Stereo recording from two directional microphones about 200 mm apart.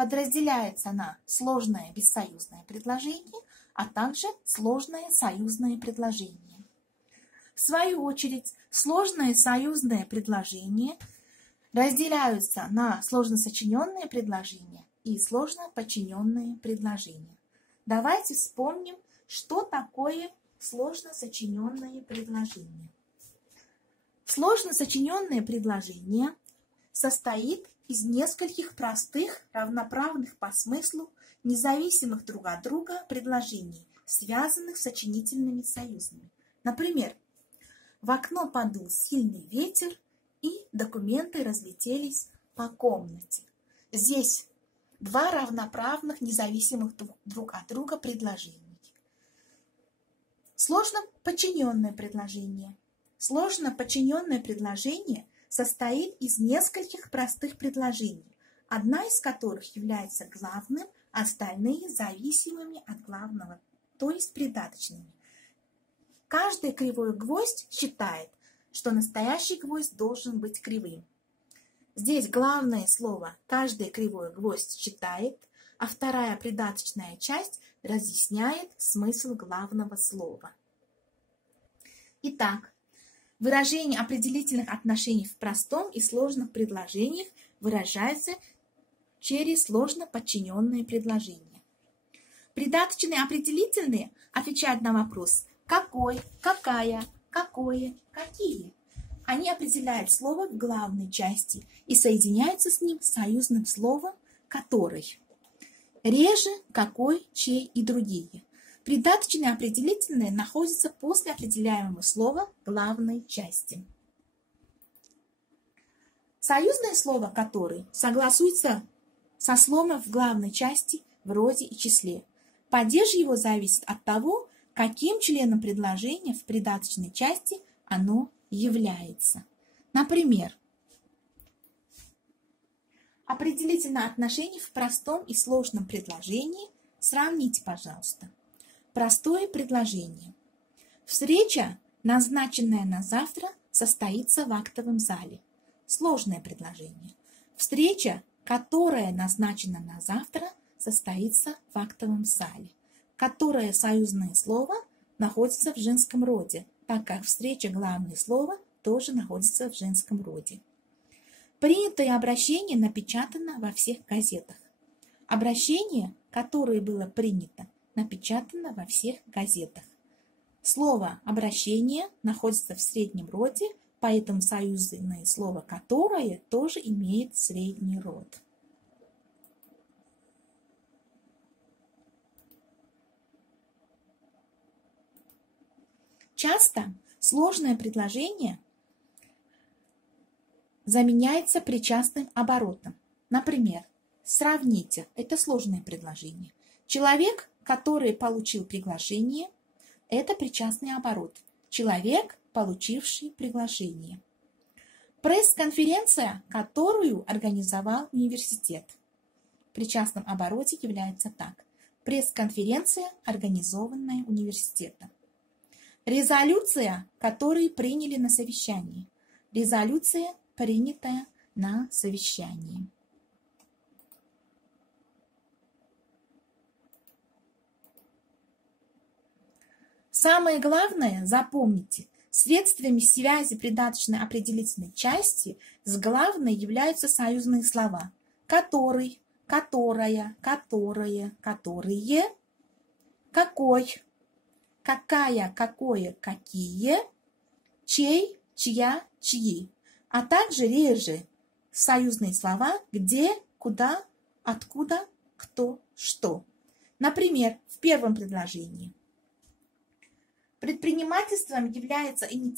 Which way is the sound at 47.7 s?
15° left (ahead or behind).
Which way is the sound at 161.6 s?
35° right (ahead or behind).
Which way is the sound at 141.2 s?
35° right (ahead or behind).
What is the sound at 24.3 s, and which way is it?
Speech, 10° left (ahead or behind).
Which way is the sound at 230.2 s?
25° right (ahead or behind).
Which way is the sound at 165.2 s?
35° right (ahead or behind).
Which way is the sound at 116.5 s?
15° right (ahead or behind).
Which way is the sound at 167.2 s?
35° right (ahead or behind).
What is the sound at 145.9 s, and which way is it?
Speech, 35° right (ahead or behind).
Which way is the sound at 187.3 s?
30° right (ahead or behind).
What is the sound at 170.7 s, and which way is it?
Speech, 35° right (ahead or behind).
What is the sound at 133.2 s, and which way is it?
A woman's voice, 10° right (ahead or behind).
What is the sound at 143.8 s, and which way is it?
Speech, 30° right (ahead or behind).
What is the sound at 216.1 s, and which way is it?
A woman's voice, 25° right (ahead or behind).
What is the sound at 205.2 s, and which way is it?
Speech, 25° right (ahead or behind).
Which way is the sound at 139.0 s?
35° right (ahead or behind).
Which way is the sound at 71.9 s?
20° left (ahead or behind).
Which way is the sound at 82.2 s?
15° left (ahead or behind).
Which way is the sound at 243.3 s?
20° right (ahead or behind).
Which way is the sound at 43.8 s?
15° left (ahead or behind).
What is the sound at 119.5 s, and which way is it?
A woman's voice, 35° right (ahead or behind).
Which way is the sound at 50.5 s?
15° left (ahead or behind).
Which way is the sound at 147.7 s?
35° right (ahead or behind).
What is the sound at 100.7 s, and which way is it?
A woman's voice, 25° right (ahead or behind).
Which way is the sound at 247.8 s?
20° right (ahead or behind).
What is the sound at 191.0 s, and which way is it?
Speech, 30° right (ahead or behind).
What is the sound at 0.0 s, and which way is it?
A woman's voice, 5° left (ahead or behind).